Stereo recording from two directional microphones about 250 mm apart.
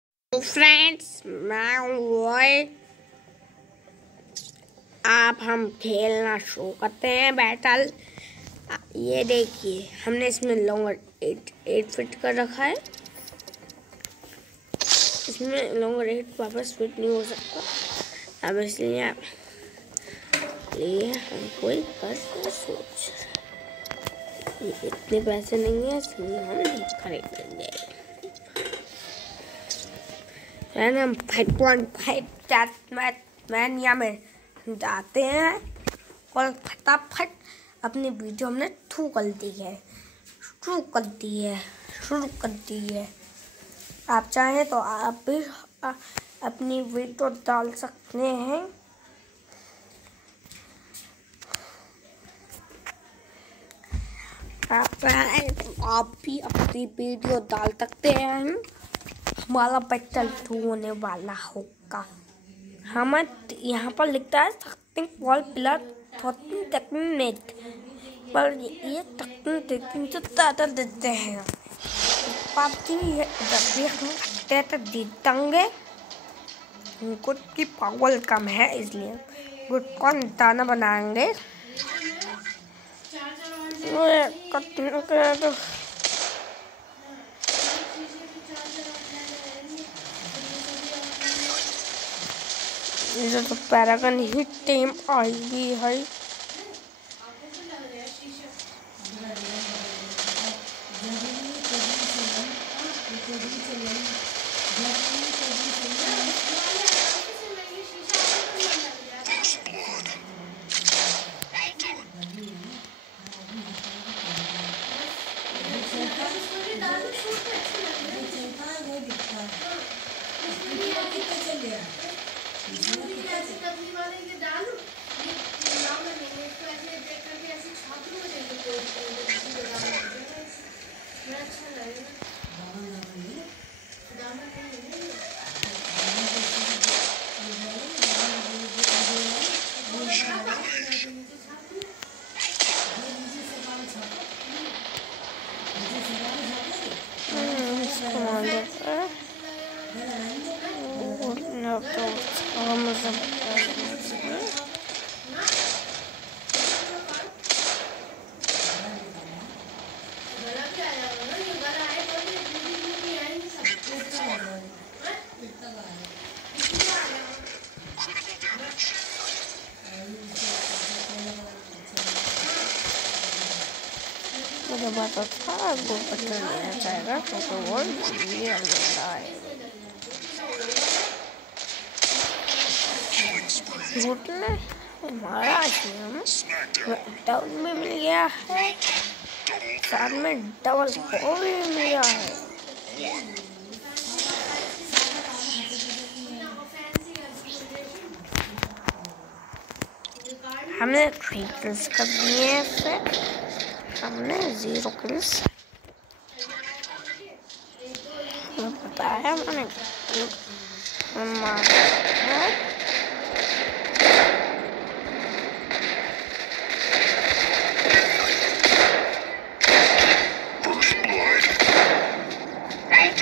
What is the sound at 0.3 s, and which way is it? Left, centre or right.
Speech, centre.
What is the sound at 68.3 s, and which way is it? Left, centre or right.
A woman's voice, centre.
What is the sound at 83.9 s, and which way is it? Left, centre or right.
Speech, centre.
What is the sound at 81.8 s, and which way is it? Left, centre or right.
Television, right.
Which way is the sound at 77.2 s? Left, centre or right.
Centre.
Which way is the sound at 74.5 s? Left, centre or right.
Centre.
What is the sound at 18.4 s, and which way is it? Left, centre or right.
Speech, centre.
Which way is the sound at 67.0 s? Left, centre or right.
Centre.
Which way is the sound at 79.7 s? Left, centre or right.
Centre.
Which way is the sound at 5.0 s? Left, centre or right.
Centre.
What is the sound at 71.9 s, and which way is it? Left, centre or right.
Snort, right.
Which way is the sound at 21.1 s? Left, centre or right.
Centre.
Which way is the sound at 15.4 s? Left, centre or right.
Centre.